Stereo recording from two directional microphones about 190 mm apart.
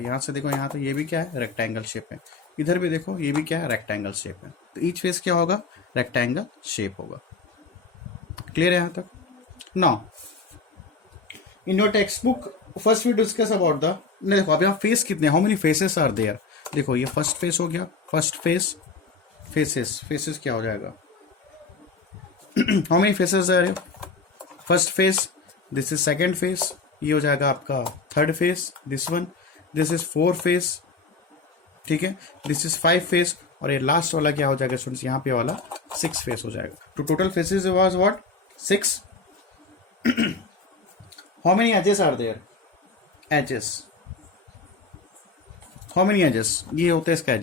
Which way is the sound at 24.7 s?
60° left (ahead or behind).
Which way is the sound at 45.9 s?
60° left (ahead or behind).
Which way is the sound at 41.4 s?
60° left (ahead or behind).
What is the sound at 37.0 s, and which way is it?
Speech, 65° left (ahead or behind).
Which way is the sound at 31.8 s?
55° left (ahead or behind).